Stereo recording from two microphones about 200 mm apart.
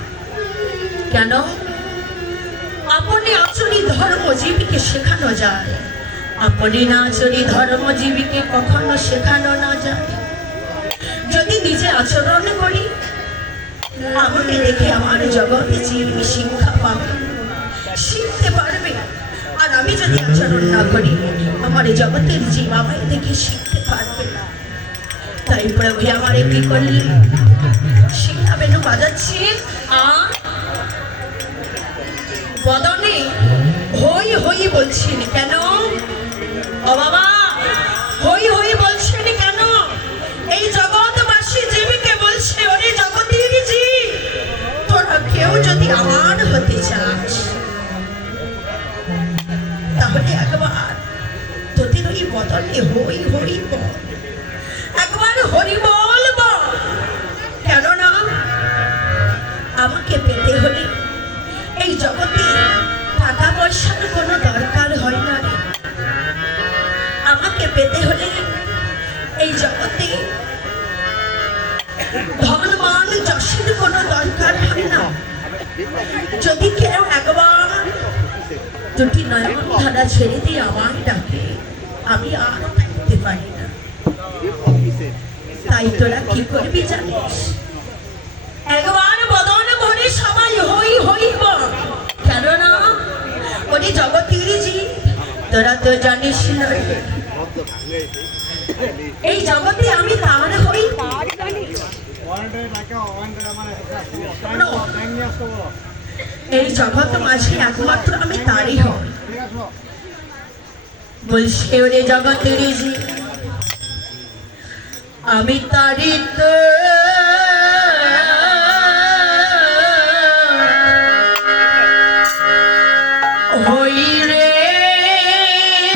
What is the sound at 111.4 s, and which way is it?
Speech, 65° right (ahead or behind).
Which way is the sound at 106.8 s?
55° right (ahead or behind).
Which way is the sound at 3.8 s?
35° right (ahead or behind).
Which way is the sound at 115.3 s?
60° right (ahead or behind).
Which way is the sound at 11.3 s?
35° right (ahead or behind).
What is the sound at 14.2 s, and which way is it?
A man's voice, 35° right (ahead or behind).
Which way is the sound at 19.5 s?
35° right (ahead or behind).